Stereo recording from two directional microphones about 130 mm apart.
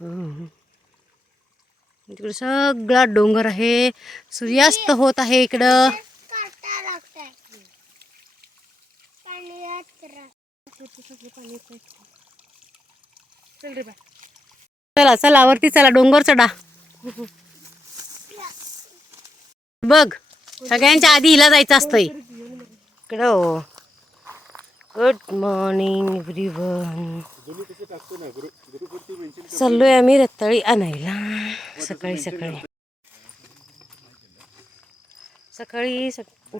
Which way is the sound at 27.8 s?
80° right.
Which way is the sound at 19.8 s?
Centre (ahead or behind).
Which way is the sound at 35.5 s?
Centre (ahead or behind).